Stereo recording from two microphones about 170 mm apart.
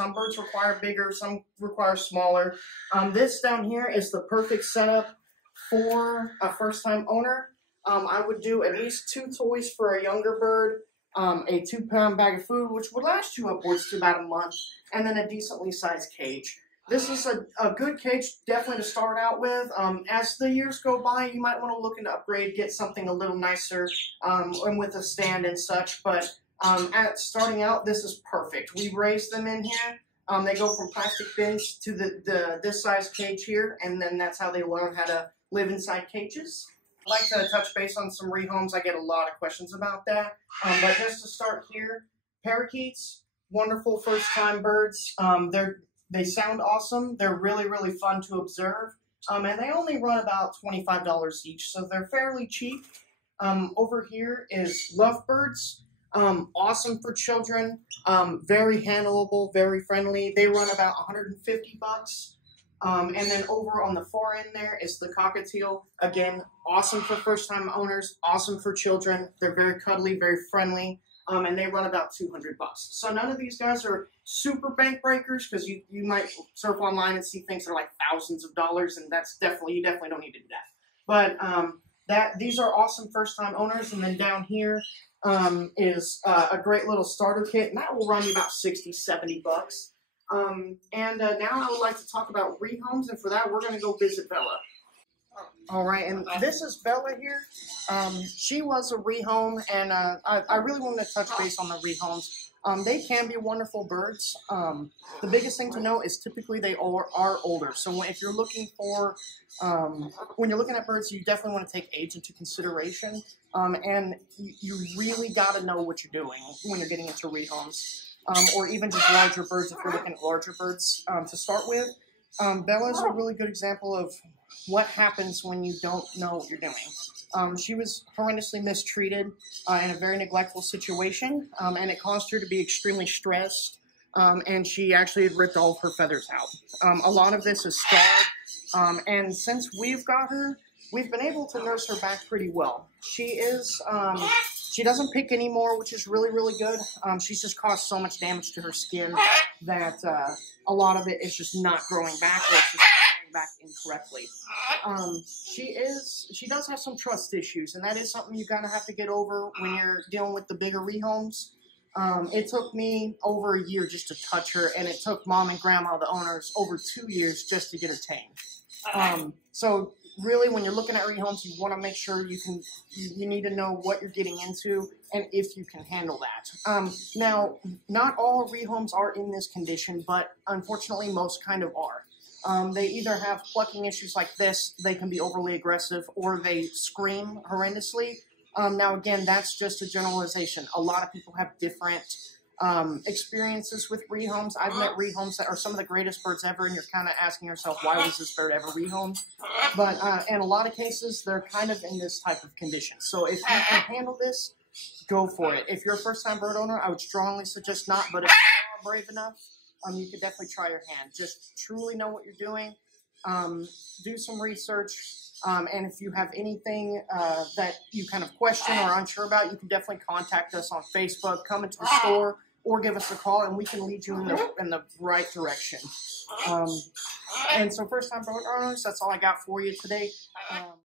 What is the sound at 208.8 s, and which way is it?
Speech, 25° right (ahead or behind).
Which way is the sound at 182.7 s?
20° right (ahead or behind).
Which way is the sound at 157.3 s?
30° right (ahead or behind).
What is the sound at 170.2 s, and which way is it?
Speech, 20° right (ahead or behind).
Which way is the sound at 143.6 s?
30° right (ahead or behind).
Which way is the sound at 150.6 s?
30° right (ahead or behind).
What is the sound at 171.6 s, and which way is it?
Speech, 15° right (ahead or behind).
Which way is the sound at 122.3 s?
35° right (ahead or behind).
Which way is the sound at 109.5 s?
30° right (ahead or behind).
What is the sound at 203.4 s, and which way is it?
Speech, 10° right (ahead or behind).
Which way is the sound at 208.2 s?
10° right (ahead or behind).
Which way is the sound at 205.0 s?
30° right (ahead or behind).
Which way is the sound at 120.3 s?
30° right (ahead or behind).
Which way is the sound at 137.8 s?
35° right (ahead or behind).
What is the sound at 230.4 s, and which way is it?
Speech, 5° right (ahead or behind).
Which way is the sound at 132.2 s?
55° right (ahead or behind).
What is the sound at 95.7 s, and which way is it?
Speech, 15° right (ahead or behind).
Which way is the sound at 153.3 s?
35° right (ahead or behind).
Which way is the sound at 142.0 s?
35° right (ahead or behind).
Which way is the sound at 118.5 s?
30° right (ahead or behind).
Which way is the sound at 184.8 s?
25° right (ahead or behind).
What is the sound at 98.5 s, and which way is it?
Speech, 25° right (ahead or behind).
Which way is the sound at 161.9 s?
25° right (ahead or behind).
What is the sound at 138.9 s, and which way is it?
Speech, 35° right (ahead or behind).